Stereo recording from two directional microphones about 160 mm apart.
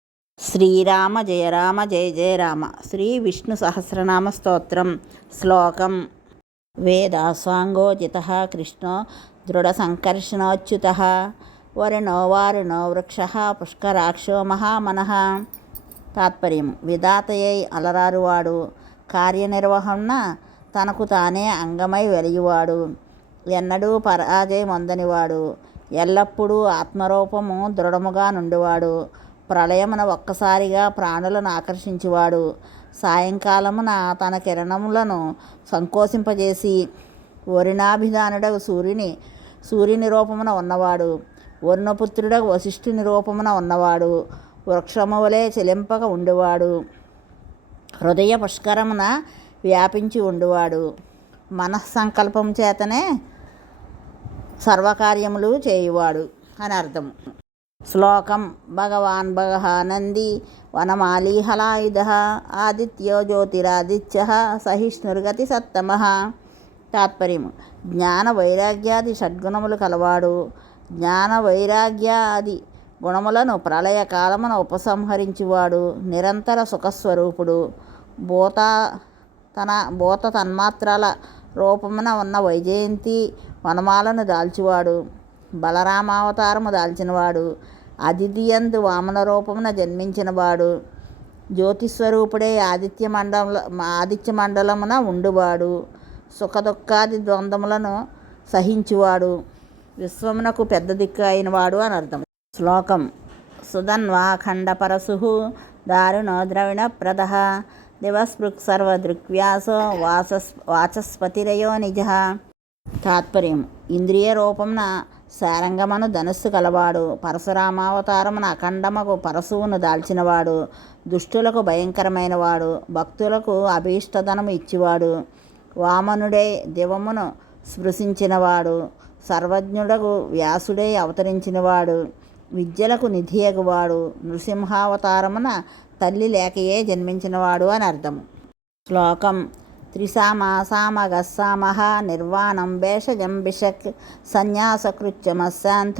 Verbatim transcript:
శ్రీరామ జయ రామ జయ జయ రామ. శ్రీ విష్ణు సహస్రనామ స్తోత్రం. శ్లోకం. వేదాస్వాంగోజితః కృష్ణో దృఢసంకర్షణోచ్యుతః వరుణో వారుణో వృక్షః పుష్కరాక్షో మహామనః. తాత్పర్యం. విధాతయై అలరారువాడు, కార్యనిర్వహణ తనకు తానే అంగమై వెలియువాడు, ఎన్నడూ పరాజయమొందనివాడు, ఎల్లప్పుడూ ఆత్మరూపము దృఢముగా నుండివాడు, ప్రళయమున ఒక్కసారిగా ప్రాణులను ఆకర్షించువాడు, సాయంకాలమున తన కిరణములను సంకోచింపజేసి వరుణాభిధానుడగు సూర్యుని సూర్యుని రూపమున ఉన్నవాడు, వరుణపుత్రుడగు వశిష్ఠుని రూపమున ఉన్నవాడు, వృక్షము వలె చెలింపక ఉండువాడు, హృదయ పుష్కరమున వ్యాపించి ఉండువాడు, మనస్సంకల్పం చేతనే సర్వకార్యములు చేయువాడు అని అర్థము. శ్లోకం. భగవాన్ భగః నంది వనమాలీ హలాయుధః ఆదిత్యో జ్యోతిరాదిత్యః సహిష్ణుర్గతి సత్తమః. తాత్పర్యము. జ్ఞాన వైరాగ్యాది షడ్గుణములు కలవాడు, జ్ఞాన వైరాగ్యాది గుణములను ప్రళయకాలమున ఉపసంహరించువాడు, నిరంతర సుఖస్వరూపుడు, భూత తన భూత తన్మాత్రాల రూపమున ఉన్న వైజయంతి వనమాలను దాల్చువాడు, బలరామావతారము దాల్చినవాడు, అదితియందు వామన రూపమున జన్మించినవాడు, జ్యోతిస్వరూపుడే ఆదిత్య మండల ఆదిత్య మండలమున ఉండువాడు, సుఖదుఖాది ద్వంద్వములను సహించువాడు, విశ్వమునకు పెద్ద దిక్కు అయినవాడు అని అర్థం. శ్లోకం. సుధన్వాఖండ పరశు దారుణో ద్రవిణ ప్రదః దివస్పృక్ సర్వదృక్వ్యాసో వాచస్ వాచస్పతిరయో నిజ. తాత్పర్యం. ఇంద్రియ రూపమున సారంగమను ధనుస్సు కలవాడు, పరశురామావతారమున అఖండమకు పరశువును దాల్చినవాడు, దుష్టులకు భయంకరమైనవాడు, భక్తులకు అభీష్టధనము ఇచ్చివాడు, వామనుడే దివమును స్పృశించినవాడు, సర్వజ్ఞుడగు వ్యాసుడే అవతరించినవాడు, విద్యలకు నిధియగువాడు, నృసింహావతారమున తల్లి లేకయే జన్మించినవాడు అని అర్థము. శ్లోకం. త్రిసామ సామగస్సామః నిర్వాణం భేషజం బిషక్ సన్యాసకృత్యమశాంత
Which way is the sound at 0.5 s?
Centre (ahead or behind).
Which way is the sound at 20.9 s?
25° right (ahead or behind).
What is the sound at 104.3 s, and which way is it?
A woman's voice, 20° right (ahead or behind).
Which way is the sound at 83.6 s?
20° right (ahead or behind).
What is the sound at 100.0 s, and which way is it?
Speech, 10° right (ahead or behind).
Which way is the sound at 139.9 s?
25° right (ahead or behind).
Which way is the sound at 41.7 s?
25° right (ahead or behind).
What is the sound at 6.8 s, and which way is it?
A woman's voice, 40° right (ahead or behind).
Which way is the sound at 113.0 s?
30° right (ahead or behind).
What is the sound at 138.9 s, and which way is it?
Speech, 35° right (ahead or behind).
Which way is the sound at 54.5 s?
25° right (ahead or behind).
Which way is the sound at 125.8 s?
20° right (ahead or behind).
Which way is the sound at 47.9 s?
25° right (ahead or behind).